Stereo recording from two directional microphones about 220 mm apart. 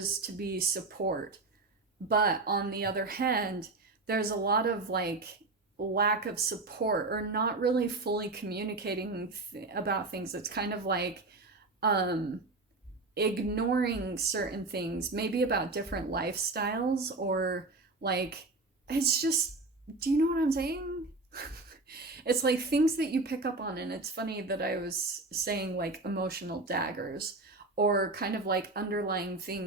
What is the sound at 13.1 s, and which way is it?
Speech, 45° right (ahead or behind).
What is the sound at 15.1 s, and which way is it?
Speech, 45° right (ahead or behind).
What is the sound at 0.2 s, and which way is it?
Speech, 45° right (ahead or behind).